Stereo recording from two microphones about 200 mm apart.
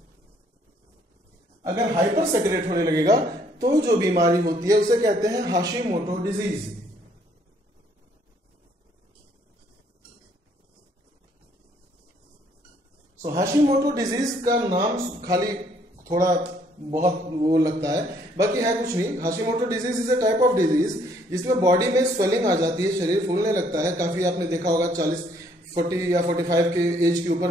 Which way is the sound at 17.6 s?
15° right (ahead or behind).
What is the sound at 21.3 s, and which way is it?
A man's voice, 15° right (ahead or behind).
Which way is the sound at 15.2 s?
15° right (ahead or behind).